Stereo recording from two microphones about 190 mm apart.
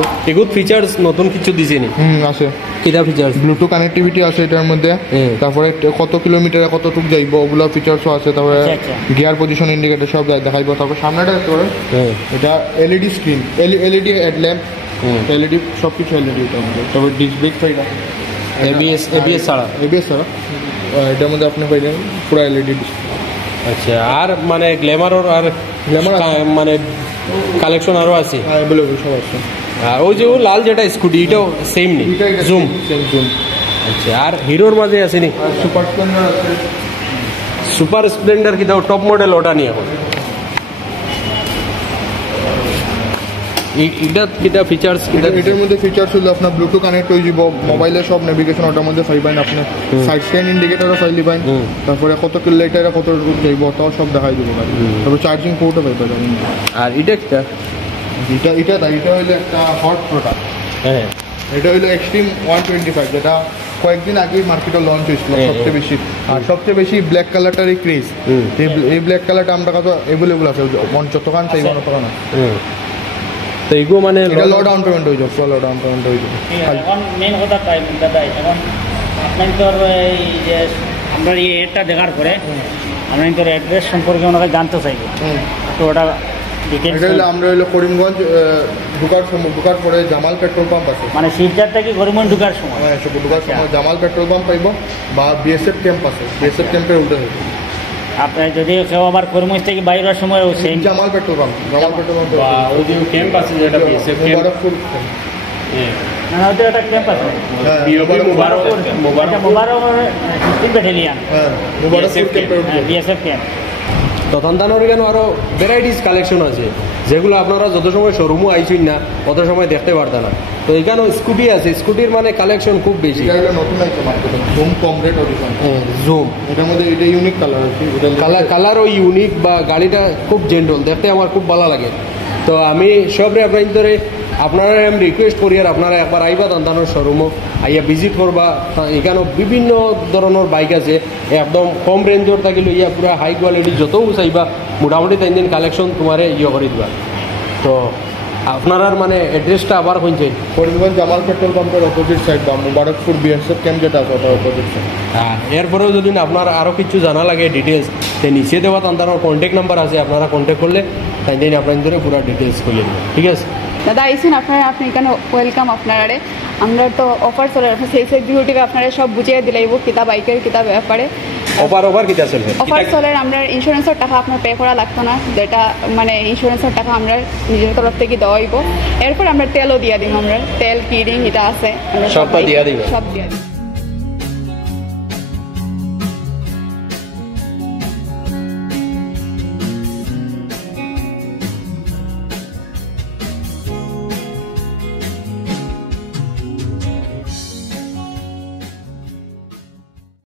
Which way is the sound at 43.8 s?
35° left (ahead or behind).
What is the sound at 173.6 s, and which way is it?
A woman's voice, 30° left (ahead or behind).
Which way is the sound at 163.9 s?
25° left (ahead or behind).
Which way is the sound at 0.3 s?
40° left (ahead or behind).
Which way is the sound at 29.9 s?
30° left (ahead or behind).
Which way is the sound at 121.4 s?
45° left (ahead or behind).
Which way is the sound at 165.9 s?
30° left (ahead or behind).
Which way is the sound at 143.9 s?
30° left (ahead or behind).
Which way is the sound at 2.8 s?
20° left (ahead or behind).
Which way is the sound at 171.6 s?
15° right (ahead or behind).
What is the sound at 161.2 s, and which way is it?
A man's voice, 45° left (ahead or behind).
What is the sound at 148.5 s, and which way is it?
A man's voice, 30° left (ahead or behind).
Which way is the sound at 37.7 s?
30° left (ahead or behind).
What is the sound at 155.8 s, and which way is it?
A man's voice, 40° left (ahead or behind).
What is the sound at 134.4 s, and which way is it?
A man's voice, 50° left (ahead or behind).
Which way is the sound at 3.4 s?
35° left (ahead or behind).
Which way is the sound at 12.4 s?
45° left (ahead or behind).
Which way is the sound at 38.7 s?
Centre (ahead or behind).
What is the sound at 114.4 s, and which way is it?
A man's voice, 50° left (ahead or behind).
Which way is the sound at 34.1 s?
30° left (ahead or behind).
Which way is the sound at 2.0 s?
40° left (ahead or behind).